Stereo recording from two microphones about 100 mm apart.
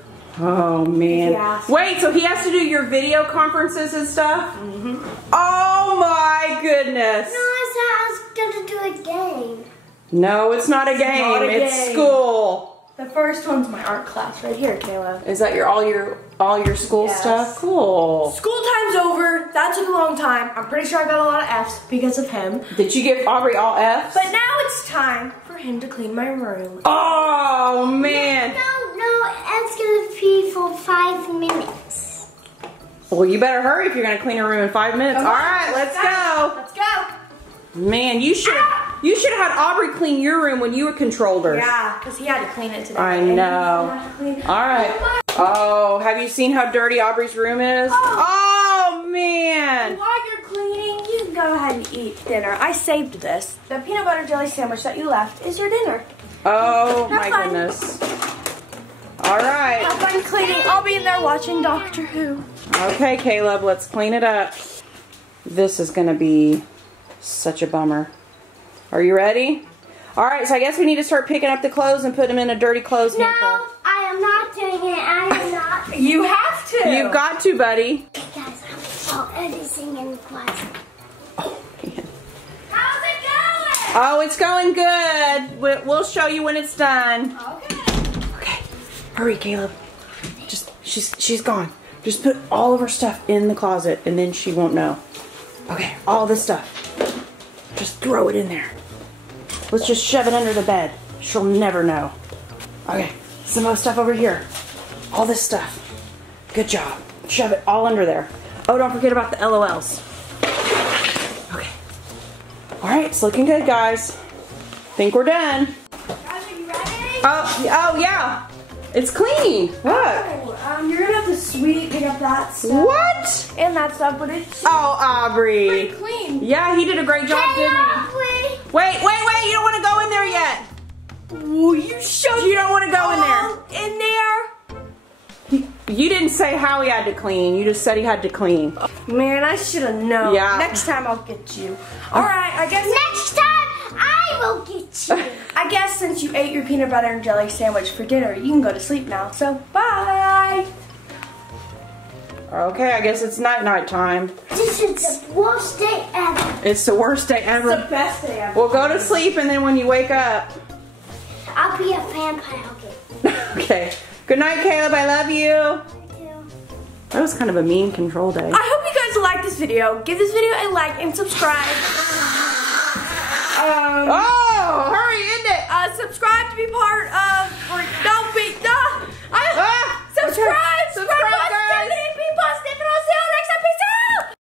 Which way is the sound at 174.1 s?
25° right (ahead or behind).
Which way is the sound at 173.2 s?
5° right (ahead or behind).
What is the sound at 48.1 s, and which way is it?
Baby cry, 15° right (ahead or behind).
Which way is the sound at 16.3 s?
10° right (ahead or behind).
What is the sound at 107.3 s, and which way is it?
Speech, 15° right (ahead or behind).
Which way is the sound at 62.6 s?
15° right (ahead or behind).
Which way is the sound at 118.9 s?
5° right (ahead or behind).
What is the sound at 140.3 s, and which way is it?
A woman's voice, 10° right (ahead or behind).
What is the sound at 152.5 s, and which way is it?
Speech, 10° right (ahead or behind).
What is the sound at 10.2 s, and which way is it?
Speech, 10° right (ahead or behind).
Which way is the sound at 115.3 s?
15° right (ahead or behind).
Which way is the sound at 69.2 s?
15° right (ahead or behind).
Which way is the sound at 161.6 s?
5° left (ahead or behind).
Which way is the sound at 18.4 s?
5° left (ahead or behind).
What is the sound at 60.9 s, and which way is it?
Speech, 5° right (ahead or behind).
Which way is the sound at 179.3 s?
5° left (ahead or behind).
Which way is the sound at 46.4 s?
10° right (ahead or behind).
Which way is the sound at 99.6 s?
5° right (ahead or behind).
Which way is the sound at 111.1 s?
5° left (ahead or behind).